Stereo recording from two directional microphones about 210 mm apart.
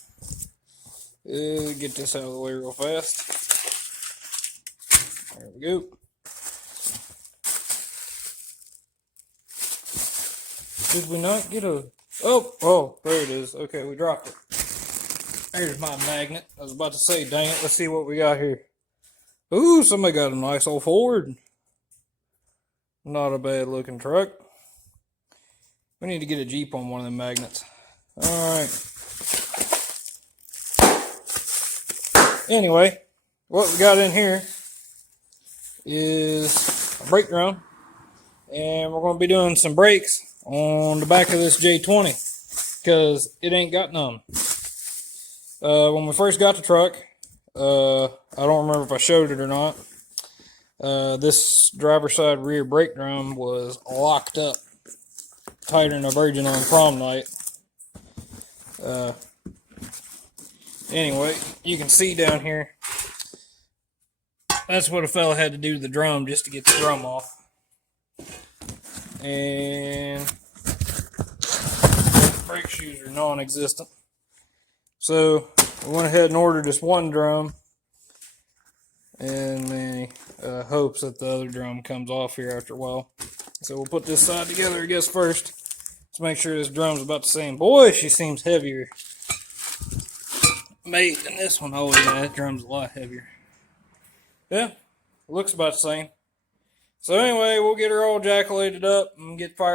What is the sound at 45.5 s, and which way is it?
Speech, 20° left (ahead or behind).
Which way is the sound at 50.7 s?
25° left (ahead or behind).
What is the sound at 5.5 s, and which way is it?
Speech, 20° left (ahead or behind).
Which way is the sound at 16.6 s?
30° left (ahead or behind).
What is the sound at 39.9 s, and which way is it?
Speech, 10° left (ahead or behind).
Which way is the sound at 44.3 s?
5° left (ahead or behind).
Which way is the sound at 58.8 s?
20° left (ahead or behind).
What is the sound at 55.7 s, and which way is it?
Speech, 35° left (ahead or behind).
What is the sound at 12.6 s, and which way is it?
Speech, 10° left (ahead or behind).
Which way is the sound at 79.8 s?
15° left (ahead or behind).